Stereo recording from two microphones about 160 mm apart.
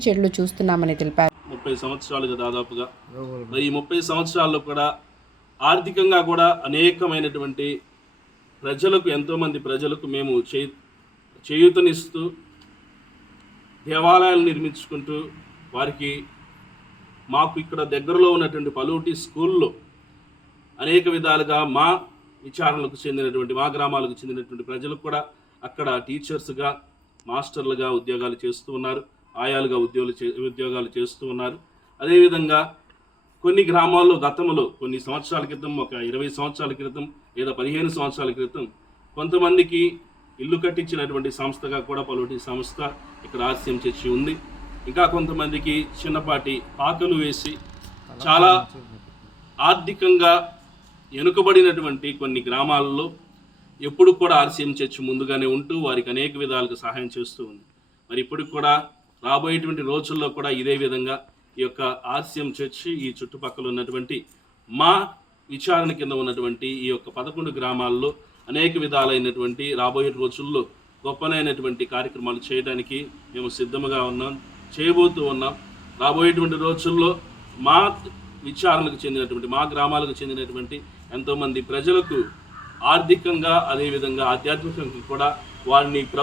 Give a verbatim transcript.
చెడులు చూస్తున్నామని తెలిపారు. ముప్పై సంవత్సరాలుగా దాదాపుగా ఈ ముప్పై సంవత్సరాల్లో కూడా ఆర్థికంగా కూడా అనేకమైనటువంటి ప్రజలకు ఎంతోమంది ప్రజలకు మేము చే చేయూతనిస్తూ దేవాలయాలు నిర్మించుకుంటూ వారికి మాకు ఇక్కడ దగ్గరలో ఉన్నటువంటి పలువుటి స్కూల్లో అనేక విధాలుగా మా విచారణలకు చెందినటువంటి మా గ్రామాలకు చెందినటువంటి ప్రజలకు కూడా అక్కడ టీచర్స్గా మాస్టర్లుగా ఉద్యోగాలు చేస్తూ ఉన్నారు, ఆయాలుగా ఉద్యోగాలు చే ఉద్యోగాలు చేస్తూ ఉన్నారు. అదేవిధంగా కొన్ని గ్రామాల్లో గతంలో కొన్ని సంవత్సరాల క్రితం ఒక ఇరవై సంవత్సరాల క్రితం లేదా పదిహేను సంవత్సరాల క్రితం కొంతమందికి ఇల్లు కట్టించినటువంటి సంస్థగా కూడా పలువుటి సంస్థ ఇక్కడ ఆర్సీఎం చర్చి ఉంది. ఇంకా కొంతమందికి చిన్నపాటి పాకలు వేసి చాలా ఆర్థికంగా వెనుకబడినటువంటి కొన్ని గ్రామాలలో ఎప్పుడు కూడా ఆర్సీఎం చర్చి ముందుగానే ఉంటూ వారికి అనేక విధాలుగా సహాయం చేస్తూ ఉంది. మరి ఇప్పుడు కూడా రాబోయేటువంటి రోజుల్లో కూడా ఇదే విధంగా ఈ యొక్క ఆర్సీఎం చర్చి ఈ చుట్టుపక్కల ఉన్నటువంటి మా విచారణ కింద ఉన్నటువంటి ఈ యొక్క పదకొండు గ్రామాల్లో అనేక విధాలైనటువంటి రాబోయే రోజుల్లో గొప్పనైనటువంటి కార్యక్రమాలు చేయడానికి మేము సిద్ధంగా ఉన్నాం, చేయబోతూ ఉన్నాం. రాబోయేటువంటి రోజుల్లో మా విచారణకు చెందినటువంటి మా గ్రామాలకు చెందినటువంటి ఎంతోమంది ప్రజలకు ఆర్థికంగా అదేవిధంగా ఆధ్యాత్మికంగా కూడా వారిని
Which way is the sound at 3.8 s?
5° left (ahead or behind).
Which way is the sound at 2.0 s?
Centre (ahead or behind).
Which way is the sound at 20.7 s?
Centre (ahead or behind).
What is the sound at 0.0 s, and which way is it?
A woman's voice, 30° right (ahead or behind).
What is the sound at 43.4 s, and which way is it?
A man's voice, centre (ahead or behind).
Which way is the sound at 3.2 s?
20° right (ahead or behind).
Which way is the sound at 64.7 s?
Centre (ahead or behind).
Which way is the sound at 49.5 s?
Centre (ahead or behind).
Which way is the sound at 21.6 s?
Centre (ahead or behind).